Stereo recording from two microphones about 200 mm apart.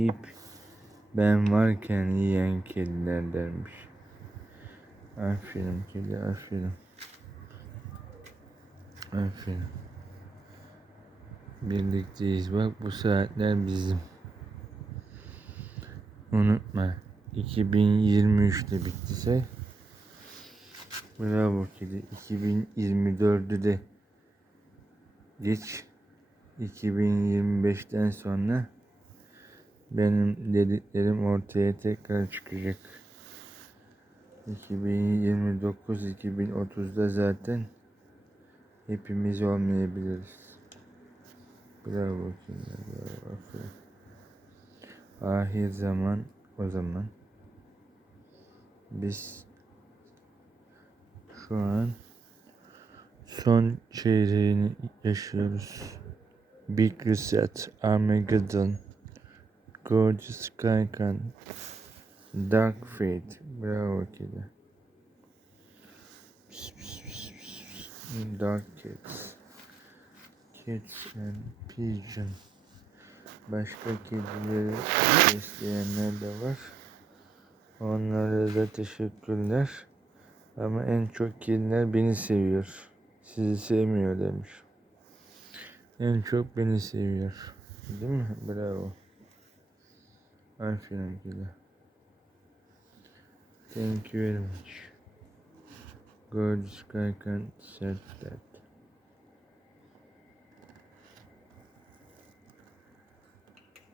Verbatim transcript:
Ben varken yiyen kediler dermiş. Aferin kedi, aferin. Aferin. Birlikteyiz. Bak bu saatler bizim. Unutma. iki bin yirmi üçte bittiyse bravo kedi. iki bin yirmi dördü de geç. iki bin yirmi beşten sonra benim dediklerim ortaya tekrar çıkacak. iki bin yirmi dokuz iki bin otuzda zaten hepimiz olmayabiliriz. Bravo kediler. Bravo. Aferin. Ahir zaman o zaman. Biz şu an son çeyreğini yaşıyoruz. Big Reset, Armageddon, Gorgeous Skycan, Dark Fate. Bravo kedi. Dark Cats, Cats and Pigeon. Başka kedileri besleyenler de var. Onlara da teşekkürler. Ama en çok kediler beni seviyor. Sizi sevmiyor demiş. En çok beni seviyor. Değil mi? Bravo. Aferin kedi. Thank you very much. Gorgeous guy can't say that.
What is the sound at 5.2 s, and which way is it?
Speech, 10° right (ahead or behind).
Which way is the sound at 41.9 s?
20° right (ahead or behind).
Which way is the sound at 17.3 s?
30° right (ahead or behind).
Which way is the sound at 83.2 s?
5° right (ahead or behind).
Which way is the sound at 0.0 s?
5° right (ahead or behind).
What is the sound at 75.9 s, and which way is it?
Speech, 10° right (ahead or behind).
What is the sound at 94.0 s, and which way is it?
Speech, 5° right (ahead or behind).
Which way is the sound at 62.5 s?
10° right (ahead or behind).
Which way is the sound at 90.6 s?
15° right (ahead or behind).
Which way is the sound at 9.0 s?
20° right (ahead or behind).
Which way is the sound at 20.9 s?
10° right (ahead or behind).